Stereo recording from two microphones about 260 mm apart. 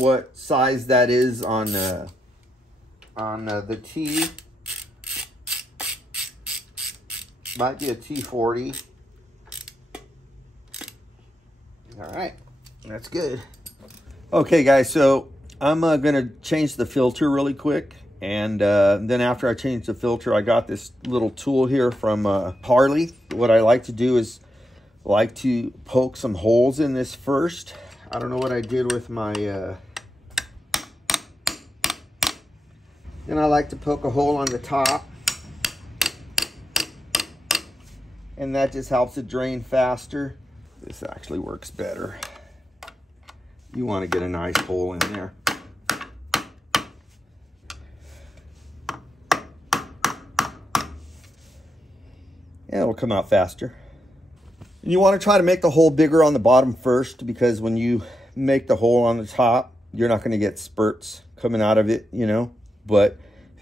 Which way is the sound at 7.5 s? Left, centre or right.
Centre.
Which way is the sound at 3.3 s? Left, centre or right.
Centre.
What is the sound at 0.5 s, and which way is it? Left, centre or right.
Mechanisms, right.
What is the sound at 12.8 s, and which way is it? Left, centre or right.
Speech, centre.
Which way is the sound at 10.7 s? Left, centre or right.
Centre.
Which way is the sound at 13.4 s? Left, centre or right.
Centre.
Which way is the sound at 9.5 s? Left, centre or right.
Centre.